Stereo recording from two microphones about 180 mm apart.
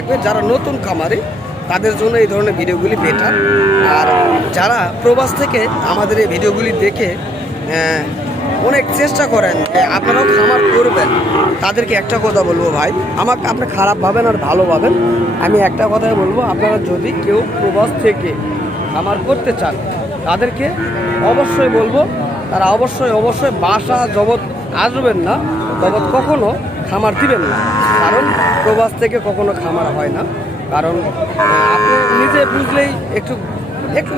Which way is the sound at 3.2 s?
25° right (ahead or behind).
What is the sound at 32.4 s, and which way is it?
Speech, 5° right (ahead or behind).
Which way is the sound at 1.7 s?
Centre (ahead or behind).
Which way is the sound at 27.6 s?
20° left (ahead or behind).